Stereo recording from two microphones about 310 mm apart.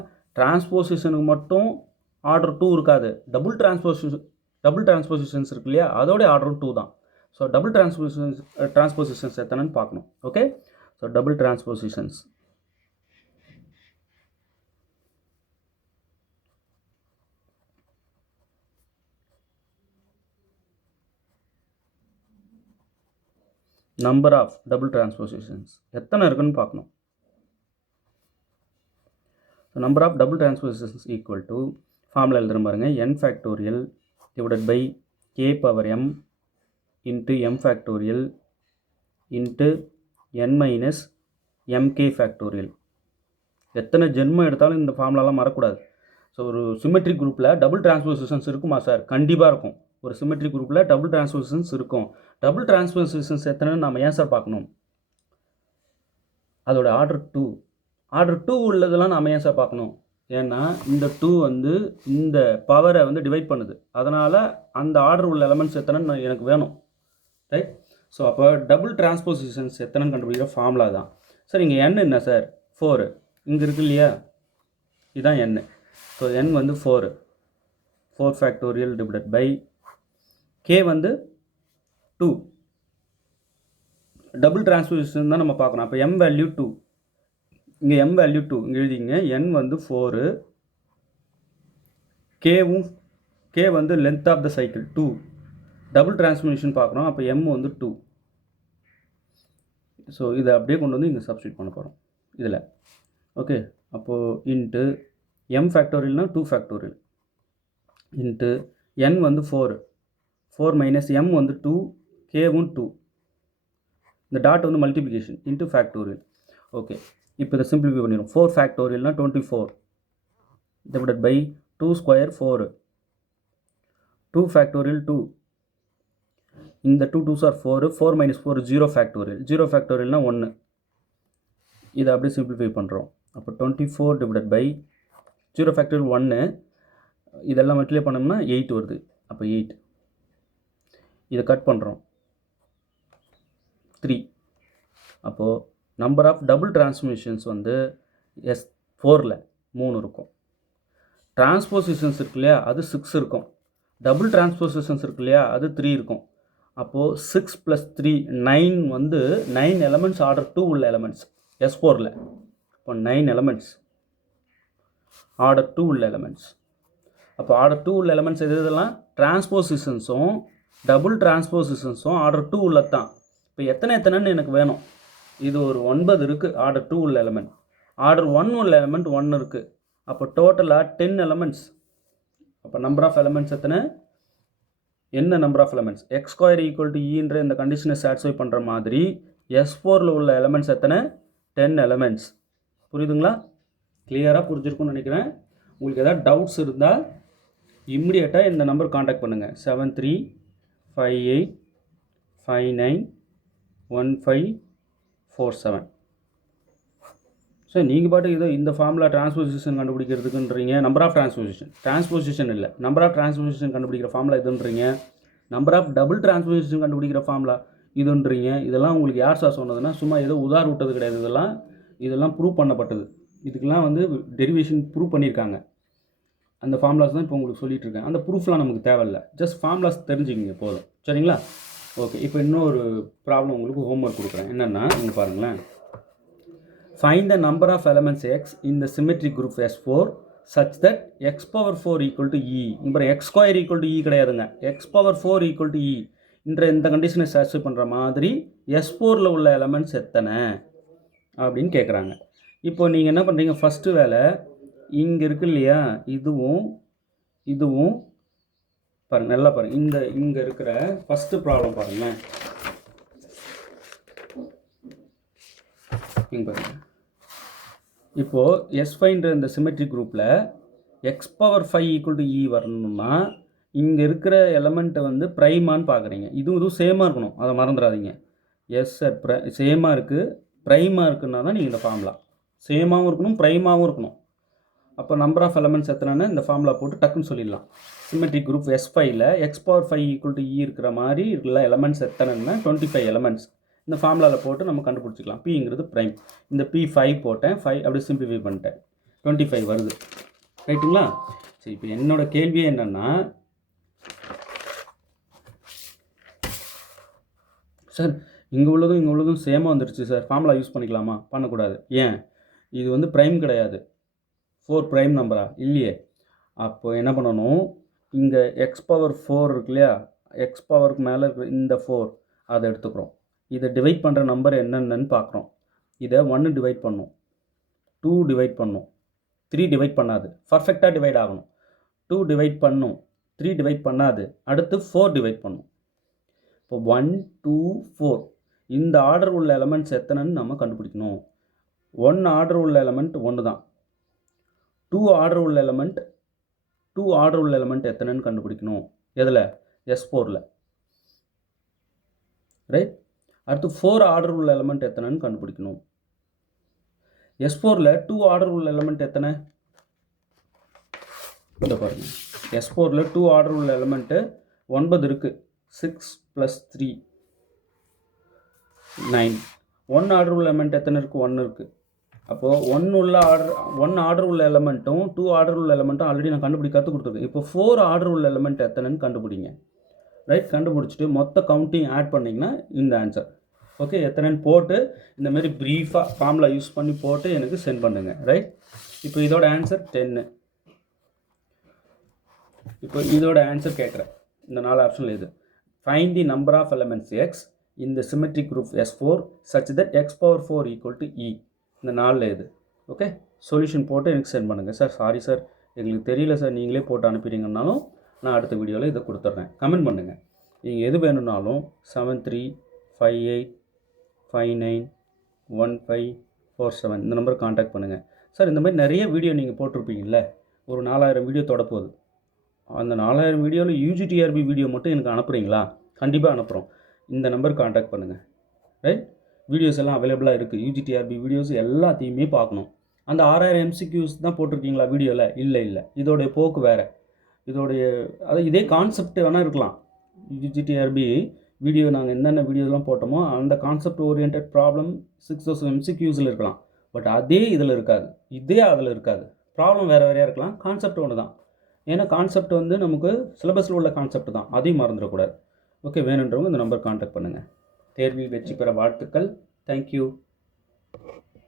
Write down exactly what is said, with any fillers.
டிரான்ஸ்போசிஷனுக்கு மட்டும் order two இருக்காது, double transposition double டிரான்ஸ்போசிஷன்ஸ் இருக்கு இல்லையா, அதோடைய ஆர்டரும் டூ தான். ஸோ டபுள் டிரான்ஸ்போசிஷன்ஸ் டிரான்ஸ்போசிஷன்ஸ் எத்தனைன்னு பார்க்கணும். Okay, so double டிரான்ஸ்போசிஷன்ஸ் number of double டிரான்ஸ்போசிஷன்ஸ் எத்தனை இருக்குன்னு பார்க்கணும். Number of double டிரான்ஸ்போசிஷன்ஸ் equal to formula எழுதுகிற பாருங்க, n factorial divided by k power m into m factorial into n minus mk factorial. எத்தனை ஜென்மம் எடுத்தாலும் இந்த ஃபார்முலாலாம் மறக்கூடாது. ஸோ ஒரு சிமெட்ரிக் குரூப்பில் டபுள் டிரான்ஸ்போசிஷன்ஸ் இருக்குமா சார்? கண்டிப்பாக இருக்கும். ஒரு சிமெட்ரிக் குரூப்பில் டபுள் டிரான்ஸ்போசிஷன்ஸ் இருக்கும். டபுள் டிரான்ஸ்போசிஷன்ஸ் எத்தனைன்னு நம்ம ஏன் சார் பார்க்கணும்? அதோட ஆர்டர் டூ ஆர்டர் டூ உள்ளதெல்லாம் நம்ம ஏன் சார் பார்க்கணும்? ஏன்னா இந்த டூ வந்து இந்த பவரை வந்து டிவைட் பண்ணுது, அதனால் அந்த ஆர்டர் உள்ள எலமெண்ட்ஸ் எத்தனைன்னு எனக்கு வேணும், ரைட்? ஸோ அப்போ டபுள் டிரான்ஸ்போசிஷன்ஸ் எத்தனைன்னு கண்டுபிடிக்கிற ஃபார்முலா தான் சார். இங்கே என் என்ன சார்? ஃபோரு. இங்கே இருக்கு இல்லையா, இதுதான் என். ஸோ என் வந்து four, four factorial divided by K வந்து டூ. டபுள் டிரான்ஸ்போசிஷன் தான் நம்ம பார்க்கணும். அப்போ எம் வேல்யூ டூ, இங்கே எம் வேல்யூ டூ இங்கே எழுதிங்க. என் வந்து ஃபோரு, கேவும் கே வந்து length of the cycle two. Double transmission பார்க்குறோம், அப்போ எம் வந்து டூ. ஸோ இதை அப்படியே கொண்டு வந்து இங்கே சப்ஸ்டியூட் பண்ண போகிறோம் இதில். ஓகே, அப்போது into M ஃபேக்டோரியல்னா two factorial into n வந்து ஃபோரு, ஃபோர் மைனஸ் எம் வந்து டூ, கேவும் டூ. இந்த டாட் வந்து மல்டிப்ளிகேஷன் இன்ட்டு ஃபேக்டோரியல். ஓகே, இப்போ இதை சிம்பிளிஃபை பண்ணிடும். Four ஃபேக்டோரியல்னால் twenty four divided by two square four, two factorial two. இந்த two twos are four, four minus four zero factorial, zero ஃபேக்டோரியல்னால் ஒன்று. இதை அப்படியே சிம்பிளிஃபை பண்ணுறோம். அப்போ twenty four divided by zero factorial ஒன்று, இதெல்லாம் மல்டிப்ளை பண்ணோம்னா எயிட் வருது. அப்போ எயிட். இதை கட் பண்ணுறோம், த்ரீ. அப்போது நம்பர் ஆஃப் டபுள் டிரான்ஸ்மிஷன்ஸ் வந்து எஸ் ஃபோரில் மூணு இருக்கும். டிரான்ஸ்போசிஷன்ஸ் இருக்கு இல்லையா, அது சிக்ஸ் இருக்கும். டபுள் டிரான்ஸ்போசிஷன்ஸ் இருக்கு இல்லையா, அது த்ரீ இருக்கும். அப்போது சிக்ஸ் ப்ளஸ் த்ரீ நைன் வந்து நைன் எலமெண்ட்ஸ் ஆர்டர் டூ உள்ள எலமெண்ட்ஸ் எஸ் ஃபோரில். இப்போ நைன் எலமெண்ட்ஸ் ஆர்டர் டூ உள்ள எலமெண்ட்ஸ். அப்போ ஆர்டர் டூ உள்ள எலமெண்ட்ஸ் எது இதெல்லாம்? டிரான்ஸ்போசிஷன்ஸும் டபுள் டிரான்ஸ்போசிஷன்ஸும் ஆர்டர் டூ உள்ளது தான். இப்போ எத்தனை எத்தனைன்னு எனக்கு வேணும். இது ஒரு ஒன்பது இருக்குது ஆர்டர் டூ உள்ள எலமெண்ட். ஆர்டர் ஒன் உள்ள எலமெண்ட் ஒன்று இருக்குது. அப்போ டோட்டலாக டென் எலமெண்ட்ஸ். அப்போ நம்பர் ஆஃப் எலமெண்ட்ஸ் எத்தனை? என்ன number of elements? X square equal to ஈன்ற இந்த கண்டிஷனை சாட்டிஸ்ஃபை பண்ணுற மாதிரி எஸ் ஃபோரில் உள்ள எலமெண்ட்ஸ் எத்தனை? Ten elements. புரியுதுங்களா? கிளியராக புரிஞ்சிருக்கும்னு நினைக்கிறேன். உங்களுக்கு எதாவது டவுட்ஸ் இருந்தால் இம்மிடியேட்டாக இந்த நம்பர் காண்டாக்ட் பண்ணுங்கள். Seven three five eight five nine one five four seven. So நீங்கள் பாட்டு இதோ இந்த formula transposition கண்டுபிடிக்கிறதுக்குன்றீங்க. Number of transposition transposition இல்லை, நம்பர் ஆஃப் டிரான்ஸ்போசிஷன் கண்டுபிடிக்கிற formula இதுன்றீங்க. Number of double transposition கண்டுபிடிக்கிற ஃபார்முலா இதுன்றீங்க. இதெல்லாம் உங்களுக்கு யார் சார் சொன்னதுன்னா சும்மா ஏதோ உதார் விட்டது கிடையாது. இதெல்லாம் இதெல்லாம் ப்ரூவ் பண்ணப்பட்டது. இதுக்கெல்லாம் வந்து டெரிவேஷன் ப்ரூவ் பண்ணியிருக்காங்க. அந்த ஃபார்முலாஸ் தான் இப்போ உங்களுக்கு சொல்லிட்டு இருக்கேன். அந்த ப்ரூஃப்லாம் நமக்கு தேவையில்லை, ஜஸ்ட் ஃபார்முலாஸ் தெரிஞ்சுக்கிங்க போதும். சரிங்களா? ஓகே, இப்போ இன்னொரு ப்ராப்ளம் உங்களுக்கு ஹோம்ஒர்க் கொடுக்குறேன். என்னென்னா இங்கே பாருங்களேன். Find the number of elements x in the symmetric group S four such that x power four equal to e. இப்போ x square equal to e கிடையாதுங்க, x power four equal to e என்ற இந்த கண்டிஷனை satisfy பண்ணுற மாதிரி S fourல உள்ள elements எத்தனை அப்படின்னு கேட்குறாங்க. இப்போ நீங்கள் என்ன பண்ணுறீங்க, ஃபஸ்ட்டு வேலை இங்கே இருக்கு இல்லையா, இதுவும் இதுவும் பாருங்கள், நல்லா பாருங்கள், இந்த இங்கே இருக்கிற ஃபஸ்ட்டு ப்ராப்ளம் பாருங்கள், இங்கே பாருங்கள். இப்போது எஸ் ஃபைன்ற இந்த சிமெட்ரிக் குரூப்பில் X power five equal to இ வரணும்னா இங்கே இருக்கிற எலமெண்ட்டை வந்து ப்ரைமான்னு பார்க்குறீங்க. இதுவும் இதுவும் சேமாக இருக்கணும், அதை மறந்துடாதீங்க. எஸ் சார் ப்ரை சேமாக இருக்குது, ப்ரைமாக இருக்குன்னா தான் நீங்கள் இந்த ஃபார்முலா சேமாகவும் இருக்கணும், ப்ரைமாகவும் இருக்கணும். அப்போ நம்பர் ஆஃப் எலமெண்ட்ஸ் எத்தனைன்னு இந்த ஃபார்முலா போட்டு டக்குன்னு சொல்லிடலாம். சிமெட்ரிக் குரூப் எஸ் ஃபைவ்ல X power five equal to இ இருக்கிற மாதிரி இருக்கிற எலமெண்ட்ஸ் எத்தனைன்னா டுவெண்ட்டி ஃபைவ் எலமெண்ட்ஸ் இந்த ஃபார்முலாவில் போட்டு நம்ம கண்டுபிடிச்சிக்கலாம். பிங்கிறது ப்ரைம். இந்த பி ஃபைவ் போட்டேன், ஃபைவ் அப்படியே சிம்பிளிஃபை பண்ணிட்டேன், டுவெண்ட்டி ஃபைவ் வருது. ரைட்டுங்களா? சரி, இப்போ என்னோட கேள்வியே என்னென்னா, சார் இங்கே உள்ளதும் இங்கே உள்ளதும் சேமாக வந்துடுச்சு சார், ஃபார்முலா யூஸ் பண்ணிக்கலாமா? பண்ணக்கூடாது. ஏன்? இது வந்து ப்ரைம் கிடையாது, ஃபோர் ப்ரைம் நம்பரா இல்லையே. அப்போ என்ன பண்ணணும், இங்கே எக்ஸ் பவர் ஃபோர் இருக்கு இல்லையா, எக்ஸ் பவருக்கு மேலே இருக்கிற இந்த ஃபோர் அதை எடுத்துக்கிறோம். இதை டிவைட் பண்ணுற நம்பர் என்னென்னு பார்க்குறோம். இதை ஒன்று டிவைட் பண்ணும், டூ டிவைட் பண்ணும், த்ரீ டிவைட் பண்ணாது, பர்ஃபெக்டாக டிவைட் ஆகணும். டூ டிவைட் பண்ணும், த்ரீ டிவைட் பண்ணாது, அடுத்து ஃபோர் டிவைட் பண்ணும். இப்போ ஒன் டூ ஃபோர் இந்த ஆர்டர் உள்ள எலமெண்ட்ஸ் எத்தனைன்னு நம்ம கண்டுபிடிக்கணும். ஒன் ஆர்டர் உள்ள எலமெண்ட் ஒன்று தான், டூ ஆர்டர் உள்ள எலமெண்ட் டூ ஆர்டர் உள்ள எலமெண்ட் எத்தனைன்னு கண்டுபிடிக்கணும். எதில்? எஸ் ஃபோரில். ரைட். அடுத்து ஃபோர் ஆர்டர் உள்ள எலமெண்ட் எத்தனைன்னு கண்டுபிடிக்கணும். எஸ் ஃபோரில் டூ ஆர்டர் உள்ள எலமெண்ட் எத்தனை? இந்த பாருங்கள், எஸ் ஃபோரில் டூ ஆர்டர் உள்ள எலமெண்ட்டு ஒன்பது இருக்குது. Six plus three nine. One order உள்ள எலமெண்ட் எத்தனை இருக்குது? ஒன்று இருக்குது. அப்போது ஒன் உள்ள ஆர்டர் ஒன் ஆர்டர் உள்ள எலமெண்ட்டும் டூ ஆர்டர் உள்ள எலமெண்ட்டும் ஆல்ரெடி நான் கண்டுபிடி கற்றுக் கொடுத்துருக்கேன். இப்போ ஃபோர் ஆர்டர் உள்ள எலமெண்ட் எத்தனைன்னு கண்டுபிடிங்க. ரைட். கண்டுபிடிச்சிட்டு மொத்த கவுண்டிங் ஆட் பண்ணிங்கன்னா இந்த ஆன்சர். ஓகே, எத்தனைன்னு போட்டு இந்தமாரி ப்ரீஃபாக ஃபார்முலா யூஸ் பண்ணி போட்டு எனக்கு சென்ட் பண்ணுங்கள். ரைட். இப்போ இதோட ஆன்சர் டென்னு. இப்போ இதோட ஆன்சர் கேட்குறேன், இந்த நாலு ஆப்ஷனில் இது. Find the number of elements X in the symmetric group S four such that x power four equal to e. இந்த நாலில் இது. ஓகே, சொல்யூஷன் போட்டு எனக்கு சென்ட் பண்ணுங்கள். சார் சாரி சார் எங்களுக்கு தெரியல சார், நீங்களே போட்டு அனுப்பிடுங்கன்னாலும் நான் அடுத்த வீடியோவில் இதை கொடுத்துட்றேன். கமெண்ட் பண்ணுங்கள். நீங்கள் எது வேணும்னாலும் seven three five eight five nine one five four seven இந்த நம்பருக்கு காண்டாக்ட் பண்ணுங்கள். சார் இந்த மாதிரி நிறைய வீடியோ நீங்கள் போட்டிருப்பீங்கள்ல, ஒரு நாலாயிரம் வீடியோ தொடப்போகுது. அந்த நாலாயிரம் வீடியோவில் யூஜிடிஆர்பி வீடியோ மட்டும் எனக்கு அனுப்புகிறீங்களா? கண்டிப்பாக அனுப்புகிறோம். இந்த நம்பருக்கு காண்டாக்ட் பண்ணுங்கள். ரைட். வீடியோஸ் எல்லாம் அவைலபிளாக இருக்குது. யூஜிடிஆர்பி வீடியோஸ் எல்லாத்தையுமே பார்க்கணும். அந்த ஆறாயிரம் எம்சிக்யூஸ் தான் போட்டிருக்கீங்களா வீடியோவில்? இல்லை இல்லை, இதோடைய போக்கு வேறு. இதோடைய அது இதே கான்செப்ட் வேணால் இருக்கலாம். யூஜிடிஆர்பி வீடியோ நாங்கள் என்னென்ன வீடியோலாம் போட்டோமோ அந்த concept orient problem six thousand எம்சிக்யூஸில் இருக்கலாம். பட் அதே இதில் இருக்காது, இதே அதில் இருக்காது. ப்ராப்ளம் வேறு வேறையாக இருக்கலாம், கான்செப்ட் ஒன்று தான். ஏன்னா கான்செப்ட் வந்து நமக்கு சிலபஸில் உள்ள கான்செப்ட் தான், அதையும் மறந்துடக்கூடாது. ஓகே, வேணுன்றவங்க இந்த நம்பர் காண்டாக்ட் பண்ணுங்கள். தேர்வில் வெற்றி பெற வாழ்த்துக்கள். தேங்க்யூ.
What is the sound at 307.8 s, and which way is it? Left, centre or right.
Speech, centre.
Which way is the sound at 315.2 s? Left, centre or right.
Centre.